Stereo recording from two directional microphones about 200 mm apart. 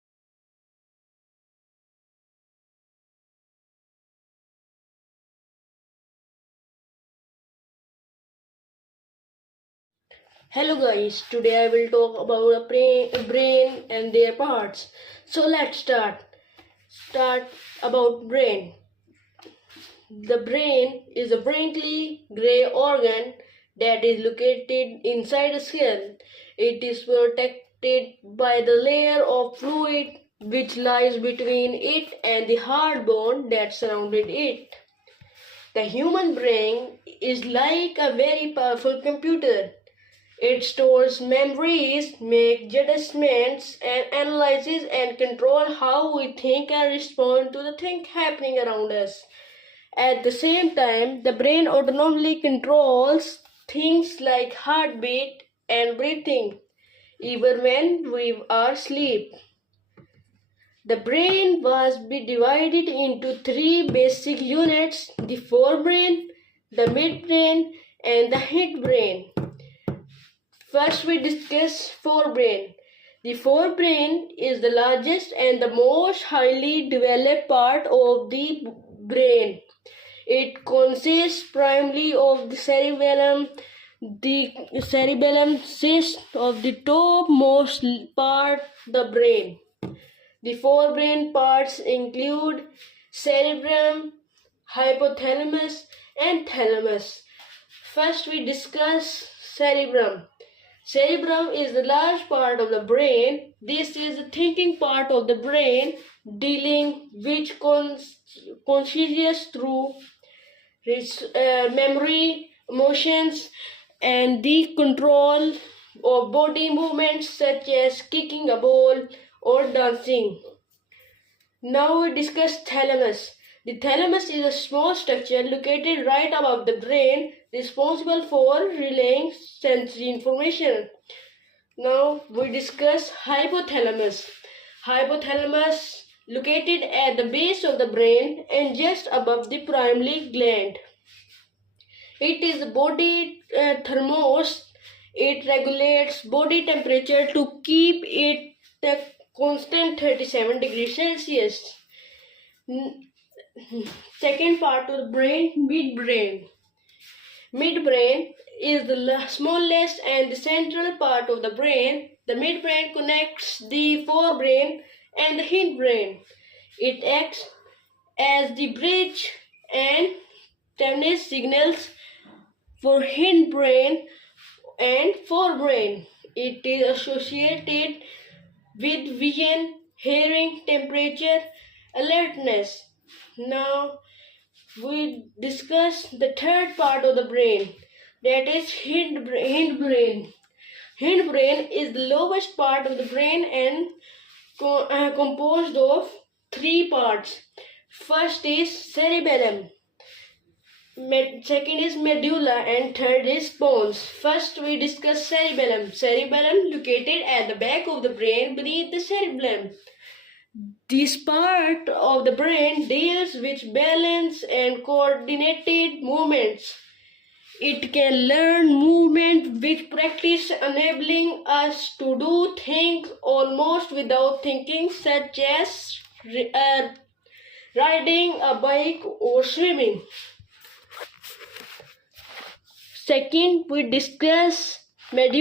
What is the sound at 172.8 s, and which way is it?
Speech, 45° left (ahead or behind).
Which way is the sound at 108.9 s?
25° left (ahead or behind).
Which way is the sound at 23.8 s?
20° left (ahead or behind).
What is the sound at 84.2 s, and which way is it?
Speech, 20° left (ahead or behind).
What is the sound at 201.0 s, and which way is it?
A woman's voice, 30° left (ahead or behind).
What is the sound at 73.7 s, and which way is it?
Speech, 20° left (ahead or behind).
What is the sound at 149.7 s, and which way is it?
A woman's voice, 20° left (ahead or behind).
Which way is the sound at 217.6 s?
35° left (ahead or behind).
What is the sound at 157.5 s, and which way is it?
A woman's voice, 20° left (ahead or behind).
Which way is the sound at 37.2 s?
25° left (ahead or behind).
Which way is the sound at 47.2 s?
20° left (ahead or behind).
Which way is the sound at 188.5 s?
30° left (ahead or behind).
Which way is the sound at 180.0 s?
30° left (ahead or behind).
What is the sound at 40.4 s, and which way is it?
Speech, 20° left (ahead or behind).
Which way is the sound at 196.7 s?
35° left (ahead or behind).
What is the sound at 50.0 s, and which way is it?
A woman's voice, 20° left (ahead or behind).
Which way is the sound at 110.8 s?
20° left (ahead or behind).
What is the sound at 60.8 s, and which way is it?
A woman's voice, 20° left (ahead or behind).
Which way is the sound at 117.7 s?
25° left (ahead or behind).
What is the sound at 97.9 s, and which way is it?
A woman's voice, 25° left (ahead or behind).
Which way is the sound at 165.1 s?
30° left (ahead or behind).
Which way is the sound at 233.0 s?
5° left (ahead or behind).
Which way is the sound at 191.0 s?
25° left (ahead or behind).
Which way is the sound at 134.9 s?
30° left (ahead or behind).